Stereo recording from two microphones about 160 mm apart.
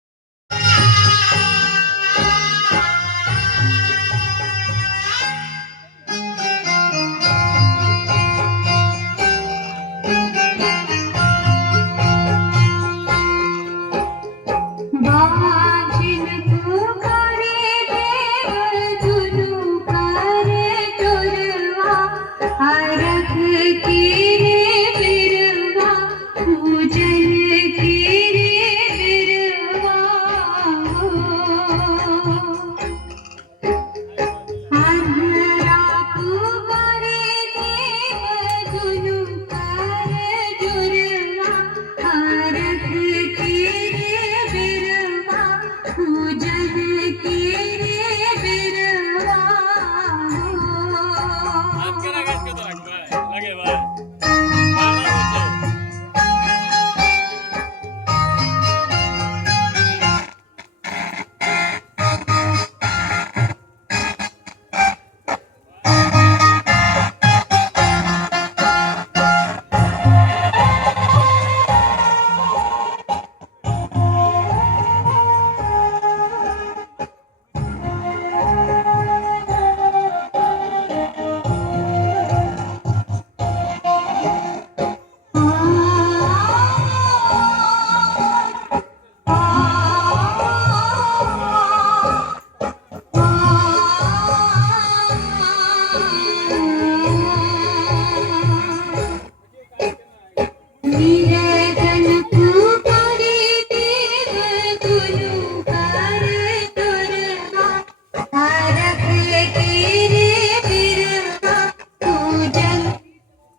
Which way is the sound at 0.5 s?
60° right (ahead or behind).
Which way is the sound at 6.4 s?
55° right (ahead or behind).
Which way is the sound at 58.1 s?
75° right (ahead or behind).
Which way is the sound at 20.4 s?
5° left (ahead or behind).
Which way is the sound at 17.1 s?
30° right (ahead or behind).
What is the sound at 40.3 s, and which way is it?
Music, 35° right (ahead or behind).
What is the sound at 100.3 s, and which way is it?
Music, 90° right.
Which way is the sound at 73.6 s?
45° left (ahead or behind).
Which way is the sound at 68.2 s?
30° right (ahead or behind).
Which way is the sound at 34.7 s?
40° right (ahead or behind).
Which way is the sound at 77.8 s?
45° left (ahead or behind).